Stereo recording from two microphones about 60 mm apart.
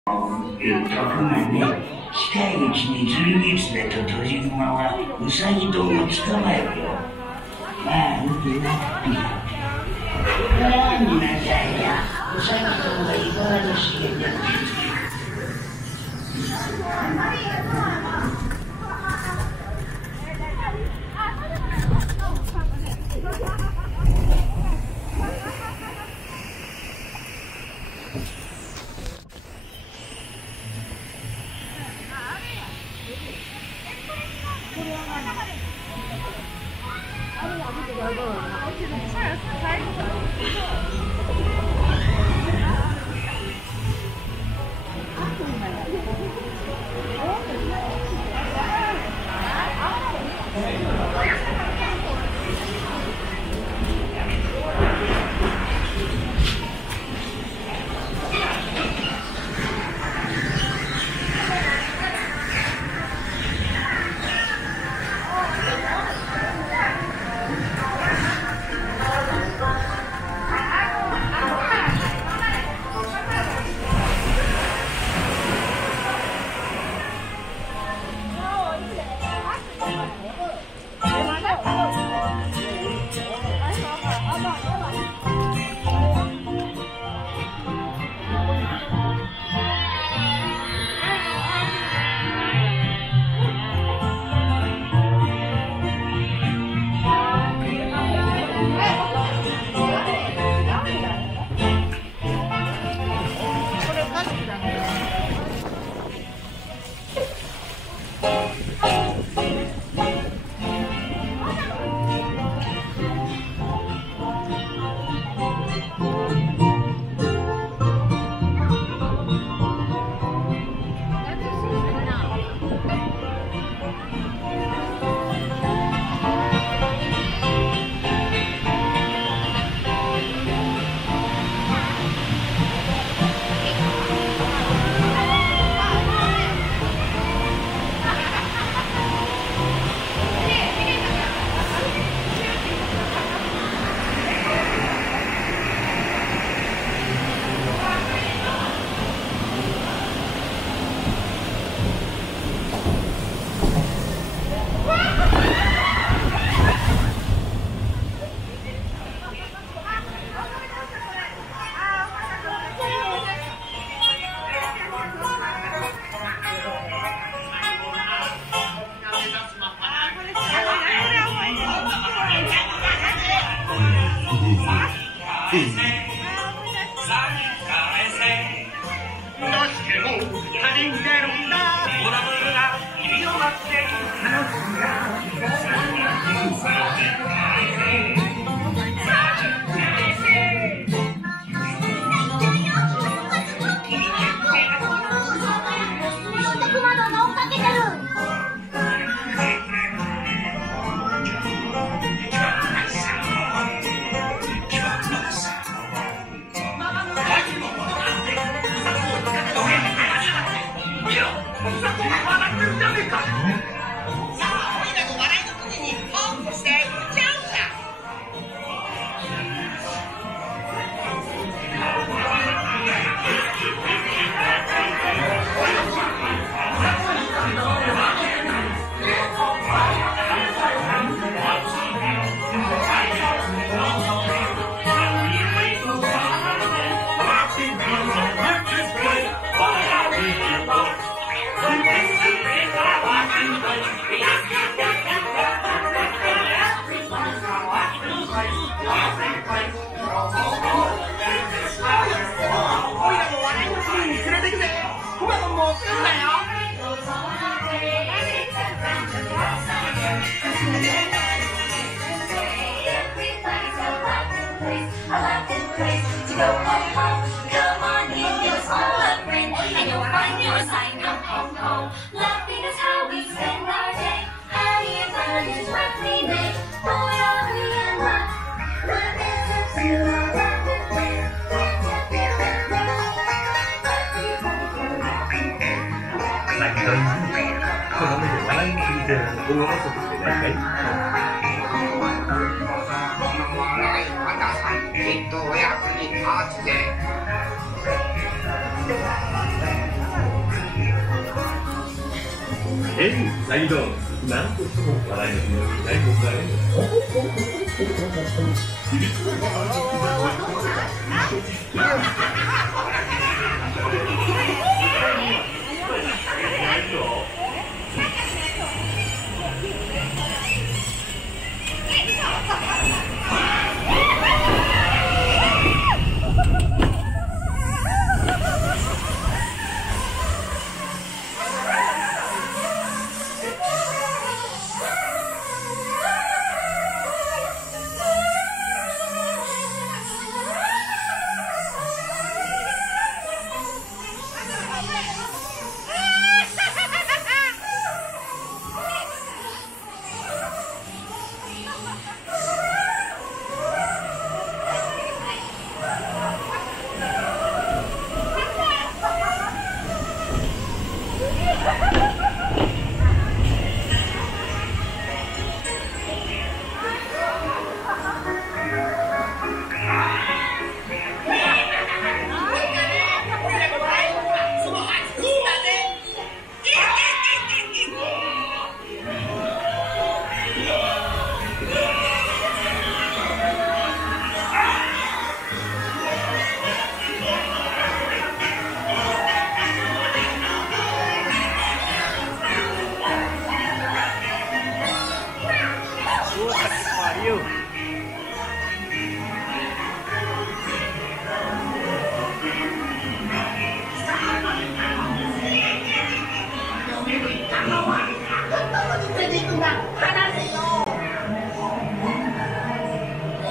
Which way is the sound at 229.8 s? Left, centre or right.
Left.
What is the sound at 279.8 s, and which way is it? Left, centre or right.
Music, centre.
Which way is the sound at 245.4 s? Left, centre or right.
Left.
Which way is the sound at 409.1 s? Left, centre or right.
Left.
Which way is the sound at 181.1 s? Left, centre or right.
Left.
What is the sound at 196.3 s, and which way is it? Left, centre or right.
Music, right.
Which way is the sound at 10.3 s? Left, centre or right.
Centre.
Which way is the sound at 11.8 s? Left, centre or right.
Centre.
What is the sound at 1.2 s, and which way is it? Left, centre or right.
Speech, centre.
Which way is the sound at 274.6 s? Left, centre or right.
Centre.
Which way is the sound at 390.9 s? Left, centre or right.
Centre.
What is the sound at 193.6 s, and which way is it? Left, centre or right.
Music, right.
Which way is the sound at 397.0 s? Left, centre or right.
Centre.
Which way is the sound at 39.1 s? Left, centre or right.
Centre.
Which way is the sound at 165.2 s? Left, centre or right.
Right.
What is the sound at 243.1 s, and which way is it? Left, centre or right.
Music, centre.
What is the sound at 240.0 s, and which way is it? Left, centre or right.
Music, left.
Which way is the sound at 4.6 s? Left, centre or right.
Centre.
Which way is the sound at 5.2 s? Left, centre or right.
Right.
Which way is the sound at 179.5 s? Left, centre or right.
Left.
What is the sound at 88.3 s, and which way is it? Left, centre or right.
Music, centre.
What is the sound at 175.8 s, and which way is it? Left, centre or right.
Music, right.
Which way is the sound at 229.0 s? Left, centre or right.
Left.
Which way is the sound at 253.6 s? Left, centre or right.
Left.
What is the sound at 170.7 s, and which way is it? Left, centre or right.
Music, right.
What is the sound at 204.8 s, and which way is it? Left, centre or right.
Music, centre.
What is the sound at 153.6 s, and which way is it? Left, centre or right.
Vehicle, centre.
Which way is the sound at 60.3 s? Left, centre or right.
Centre.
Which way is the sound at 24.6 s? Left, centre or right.
Centre.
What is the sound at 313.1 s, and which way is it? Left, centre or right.
Music, centre.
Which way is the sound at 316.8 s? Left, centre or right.
Centre.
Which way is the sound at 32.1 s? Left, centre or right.
Centre.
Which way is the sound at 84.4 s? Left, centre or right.
Right.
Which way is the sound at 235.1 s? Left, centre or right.
Centre.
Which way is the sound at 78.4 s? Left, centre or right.
Centre.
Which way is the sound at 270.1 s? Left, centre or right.
Centre.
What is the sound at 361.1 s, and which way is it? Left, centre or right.
Vehicle, centre.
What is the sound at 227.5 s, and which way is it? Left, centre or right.
Music, left.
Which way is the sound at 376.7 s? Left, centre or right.
Right.